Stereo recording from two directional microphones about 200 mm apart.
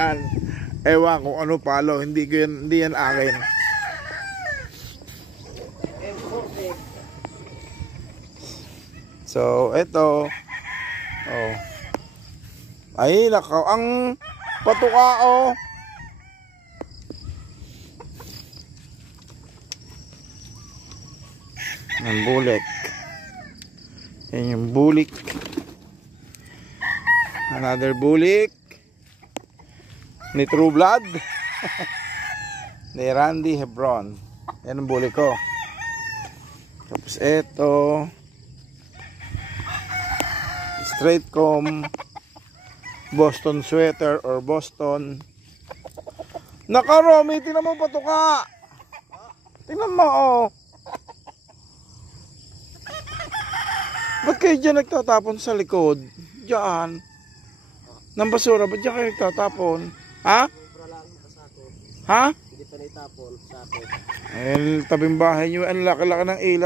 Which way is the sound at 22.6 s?
55° right (ahead or behind).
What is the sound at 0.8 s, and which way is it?
Speech, 20° right (ahead or behind).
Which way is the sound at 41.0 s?
10° right (ahead or behind).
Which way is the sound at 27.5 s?
Centre (ahead or behind).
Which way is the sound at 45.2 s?
20° right (ahead or behind).